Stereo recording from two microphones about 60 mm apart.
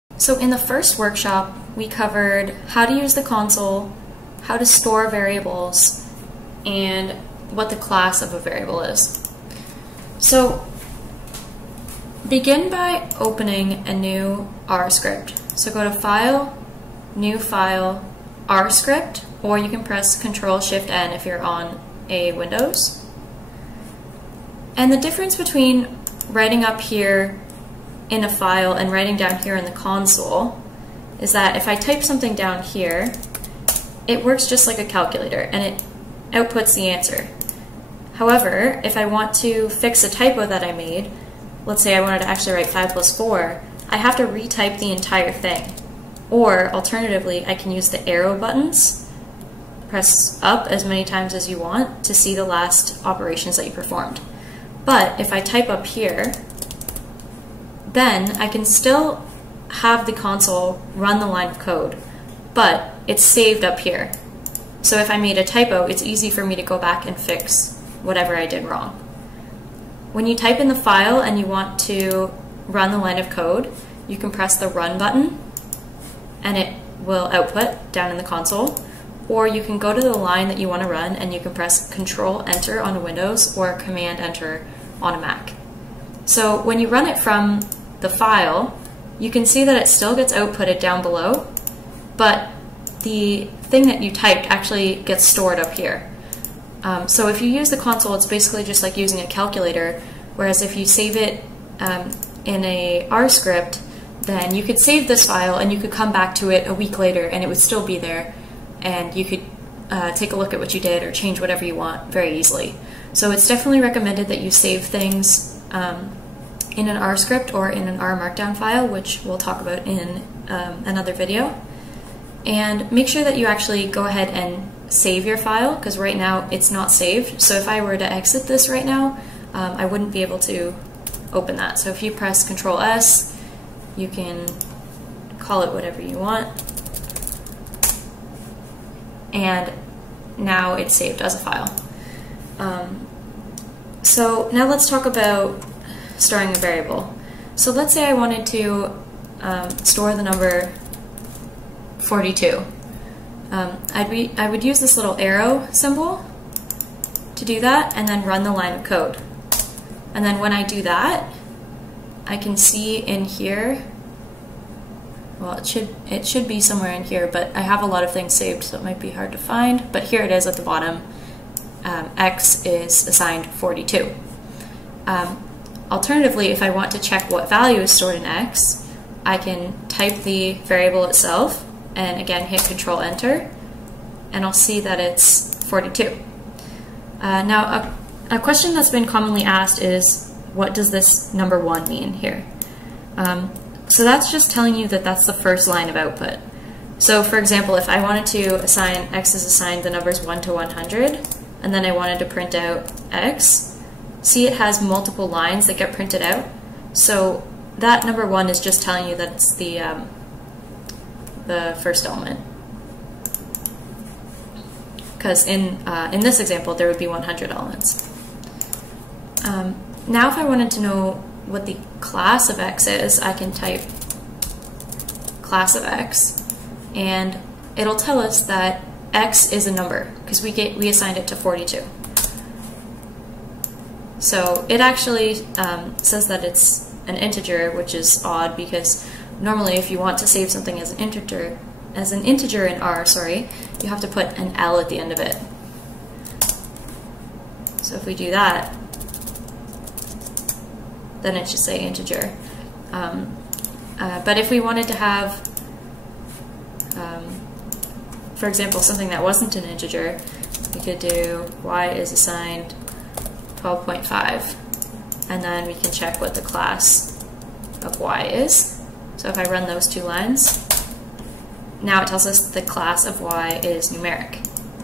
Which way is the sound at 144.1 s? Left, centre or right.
Centre.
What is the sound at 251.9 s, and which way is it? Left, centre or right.
Speech, centre.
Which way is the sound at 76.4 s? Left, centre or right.
Centre.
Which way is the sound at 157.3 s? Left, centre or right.
Centre.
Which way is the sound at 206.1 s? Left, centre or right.
Centre.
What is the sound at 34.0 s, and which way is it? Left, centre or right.
A woman's voice, centre.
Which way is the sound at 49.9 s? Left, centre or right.
Centre.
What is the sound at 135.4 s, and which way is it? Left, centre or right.
A woman's voice, centre.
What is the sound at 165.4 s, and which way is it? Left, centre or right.
A woman's voice, centre.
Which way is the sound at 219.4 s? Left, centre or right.
Centre.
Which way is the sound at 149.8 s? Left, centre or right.
Centre.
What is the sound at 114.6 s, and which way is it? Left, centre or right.
A woman's voice, centre.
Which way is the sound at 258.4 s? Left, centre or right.
Centre.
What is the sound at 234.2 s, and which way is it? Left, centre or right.
A woman's voice, centre.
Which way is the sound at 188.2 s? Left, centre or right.
Centre.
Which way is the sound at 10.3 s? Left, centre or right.
Centre.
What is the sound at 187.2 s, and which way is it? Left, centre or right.
A woman's voice, centre.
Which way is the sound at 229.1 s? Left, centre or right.
Centre.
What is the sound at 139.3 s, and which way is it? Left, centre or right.
A woman's voice, centre.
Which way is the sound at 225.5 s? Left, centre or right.
Centre.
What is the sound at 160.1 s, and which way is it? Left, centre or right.
A woman's voice, centre.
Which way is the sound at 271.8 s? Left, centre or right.
Centre.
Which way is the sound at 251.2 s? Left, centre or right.
Centre.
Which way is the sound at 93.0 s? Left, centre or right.
Centre.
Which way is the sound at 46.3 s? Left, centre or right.
Centre.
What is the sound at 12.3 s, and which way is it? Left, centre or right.
A woman's voice, centre.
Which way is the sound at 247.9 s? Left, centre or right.
Centre.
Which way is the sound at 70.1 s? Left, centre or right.
Centre.